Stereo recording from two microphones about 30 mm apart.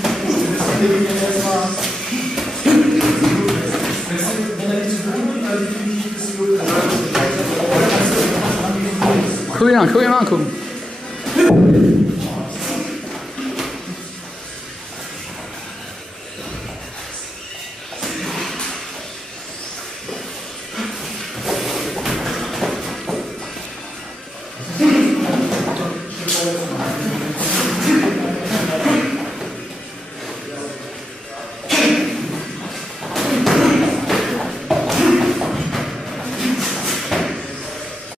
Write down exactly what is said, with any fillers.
Kom igen, kom igen, kom.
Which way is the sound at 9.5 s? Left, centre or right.
Centre.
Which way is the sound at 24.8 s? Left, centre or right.
Centre.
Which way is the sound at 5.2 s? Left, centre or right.
Centre.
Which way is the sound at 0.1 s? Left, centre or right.
Centre.